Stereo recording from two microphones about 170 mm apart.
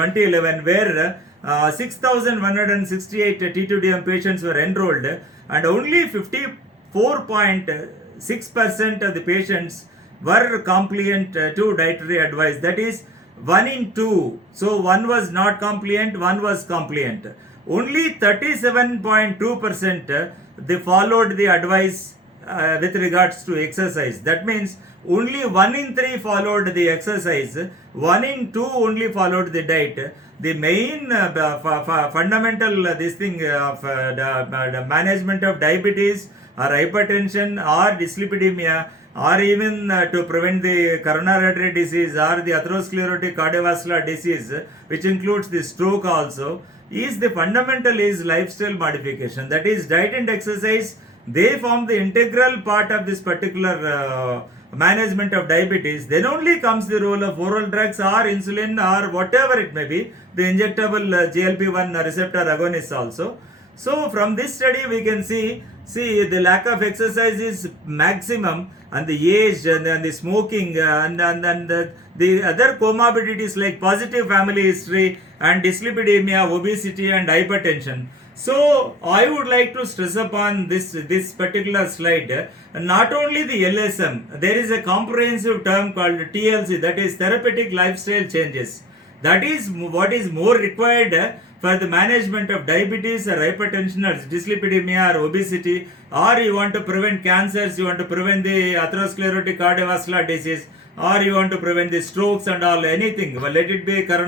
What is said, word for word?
twenty eleven, where uh, six thousand one hundred sixty-eight T two D M patients were enrolled, and only fifty-four point six percent of the patients were compliant uh, to dietary advice. That is one in two. So one was not compliant, one was compliant. Only thirty-seven point two percent uh, they followed the advice uh, with regards to exercise. That means only one in three followed the exercise, one in two only followed the diet. The main uh, f- f- fundamental uh, this thing of uh, the, the management of diabetes or hypertension or dyslipidemia, or even uh, to prevent the coronary artery disease or the atherosclerotic cardiovascular disease, which includes the stroke also, is the fundamental is lifestyle modification. That is diet and exercise, they form the integral part of this particular uh, management of diabetes. Then only comes the role of oral drugs or insulin or whatever it may be, the injectable uh, G L P one receptor agonists also. So from this study we can see, see the lack of exercise is maximum, and the age and, and the smoking uh, and, and, and the, the other comorbidities like positive family history and dyslipidemia, obesity and hypertension. So I would like to stress upon this, this particular slide, uh, not only the L S M, there is a comprehensive term called T L C, that is therapeutic lifestyle changes. That is what is more required uh, for the management of diabetes or hypertension or dyslipidemia or obesity, or you want to prevent cancers, you want to prevent the atherosclerotic cardiovascular disease, or you want to prevent the strokes and all, anything, well, let it be coronary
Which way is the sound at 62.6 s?
20° right (ahead or behind).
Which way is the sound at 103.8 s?
20° right (ahead or behind).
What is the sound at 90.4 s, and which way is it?
Speech, 20° right (ahead or behind).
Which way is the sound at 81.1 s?
20° right (ahead or behind).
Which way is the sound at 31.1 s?
15° right (ahead or behind).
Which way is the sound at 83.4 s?
20° right (ahead or behind).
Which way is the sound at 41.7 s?
15° right (ahead or behind).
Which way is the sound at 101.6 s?
20° right (ahead or behind).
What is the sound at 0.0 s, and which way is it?
Speech, 20° right (ahead or behind).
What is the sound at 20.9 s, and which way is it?
A man's voice, 15° right (ahead or behind).